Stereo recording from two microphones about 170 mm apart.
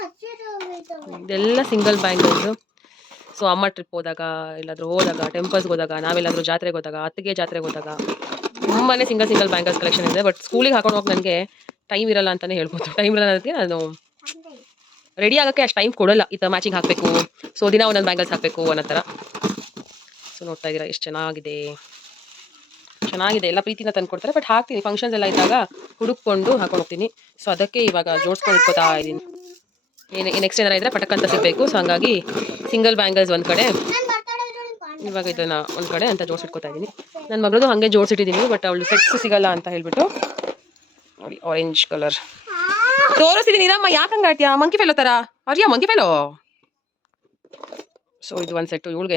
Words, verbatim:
ಇದೆಲ್ಲ single bangles. So ಅಮ್ಮ trip ಹೋದಾಗ, ಎಲ್ಲಾದರೂ ಹೋದಾಗ, ಟೆಂಪಲ್ಸ್ಗೆ ಹೋದಾಗ, ನಾವೆಲ್ಲಾದರೂ ಜಾತ್ರೆಗೆ ಹೋದಾಗ, ಅತ್ತಿಗೆ ಜಾತ್ರೆಗೆ ಹೋದಾಗ ತುಂಬಾ ಸಿಂಗಲ್ ಸಿಂಗಲ್ ಬ್ಯಾಂಗಲ್ಸ್ ಕಲೆಕ್ಷನ್ ಇದೆ. ಬಟ್ ಸ್ಕೂಲಿಗೆ ಹಾಕೊಂಡು ಹೋಗಿ ನನಗೆ ಟೈಮ್ ಇರಲ್ಲ ಅಂತಲೇ ಹೇಳ್ಬೋದು. ಟೈಮ್ ಇರಲ್ಲ ಅನ್ನೋದಕ್ಕೆ ನಾನು ರೆಡಿ ಆಗೋಕ್ಕೆ ಅಷ್ಟು ಟೈಮ್ ಕೊಡೋಲ್ಲ. ಈ ಥರ ಮ್ಯಾಚಿಂಗ್ ಹಾಕಬೇಕು, ಸೊ ದಿನ ಒಂದೊಂದು ಬ್ಯಾಂಗಲ್ಸ್ ಹಾಕಬೇಕು ಅನ್ನೋ ಥರ. ಸೊ ನೋಡ್ತಾ ಇದ್ದೀರಾ ಎಷ್ಟು ಚೆನ್ನಾಗಿದೆ, ಚೆನ್ನಾಗಿದೆ. ಎಲ್ಲ ಪ್ರೀತಿನ ತಂದು ಕೊಡ್ತಾರೆ. ಬಟ್ ಹಾಕ್ತೀನಿ, ಫಂಕ್ಷನ್ಸ್ ಎಲ್ಲ ಇದ್ದಾಗ ಹುಡುಕೊಂಡು ಹಾಕೊಂಡು ಹೋಗ್ತೀನಿ. ಸೊ ಅದಕ್ಕೆ ಇವಾಗ ಜೋಡಿಸ್ಕೊಂಡು ಇಟ್ಕೋತಾ ಇದ್ದೀನಿ. ಏನು ನೆಕ್ಸ್ಟ್ ಏನಾರ ಇದ್ದರೆ ಪಟಕ್ ಅಂತ ಸಿಗಬೇಕು. ಸೊ ಹಂಗಾಗಿ ಸಿಂಗಲ್ ಬ್ಯಾಂಗಲ್ಸ್ ಒಂದು ಕಡೆ, ಇವಾಗ ಇದನ್ನು ಒಂದು ಕಡೆ ಅಂತ ಜೋಡಿಸಿಟ್ಕೋತಾ ಇದ್ದೀನಿ. ನನ್ನ ಮಗಳದು ಹಾಗೆ ಜೋಡಿಸಿಟ್ಟಿದ್ದೀನಿ. ಬಟ್ ಅವಳು ಸೆಟ್ಸ್ ಸಿಗಲ್ಲ ಅಂತ ಹೇಳ್ಬಿಟ್ಟು ನೋಡಿ ಆರೆಂಜ್ ಕಲರ್ ತೋರಿಸ್ತಿದ್ದೀನಿ. ಇರಮ್ಮ, ಯಾಕೆ ಹಂಗೆ ಆಡ್ತೀಯಾ? ಮಂಕಿ ಫೆಲೋ ಥರ ಅವ್ರಿಯಾ ಮಂಕಿ ಫೆಲೋ. ಸೊ ಇದು ಒಂದು ಸೆಟ್ಟು ಇವಳಿಗೆ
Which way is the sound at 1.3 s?
Centre (ahead or behind).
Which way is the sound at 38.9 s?
20° right (ahead or behind).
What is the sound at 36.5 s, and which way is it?
Speech, 10° right (ahead or behind).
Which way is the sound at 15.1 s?
5° right (ahead or behind).